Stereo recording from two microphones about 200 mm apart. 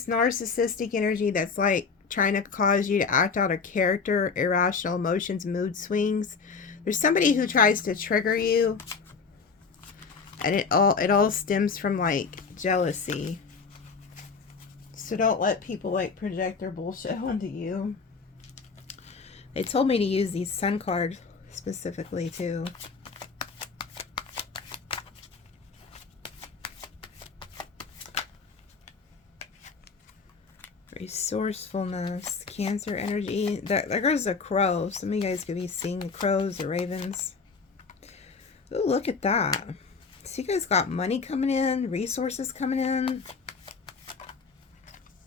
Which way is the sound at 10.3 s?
45° left (ahead or behind).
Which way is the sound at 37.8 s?
35° left (ahead or behind).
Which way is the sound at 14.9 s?
40° left (ahead or behind).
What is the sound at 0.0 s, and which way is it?
Speech, 45° left (ahead or behind).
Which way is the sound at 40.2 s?
35° left (ahead or behind).